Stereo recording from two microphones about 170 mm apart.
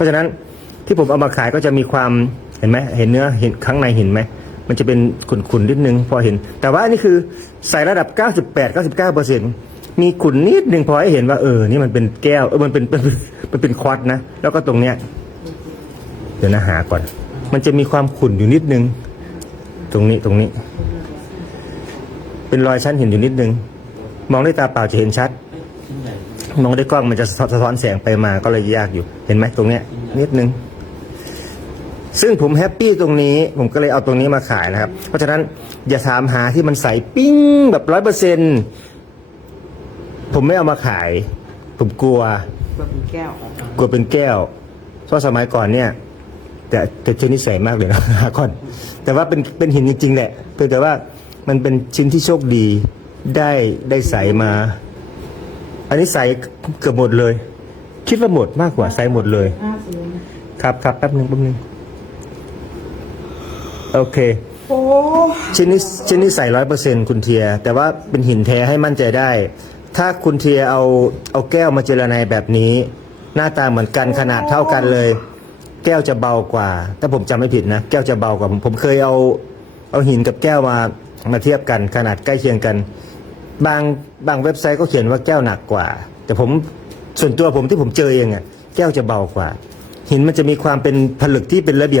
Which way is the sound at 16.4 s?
15° left (ahead or behind).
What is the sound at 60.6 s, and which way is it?
A man's voice, 15° left (ahead or behind).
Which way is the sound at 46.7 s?
20° left (ahead or behind).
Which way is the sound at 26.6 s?
10° left (ahead or behind).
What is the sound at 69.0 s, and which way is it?
Speech, 25° left (ahead or behind).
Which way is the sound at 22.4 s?
15° left (ahead or behind).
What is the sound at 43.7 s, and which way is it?
Speech, 25° left (ahead or behind).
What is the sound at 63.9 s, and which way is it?
A man's voice, 10° left (ahead or behind).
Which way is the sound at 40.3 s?
20° left (ahead or behind).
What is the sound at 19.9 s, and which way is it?
Speech, 15° left (ahead or behind).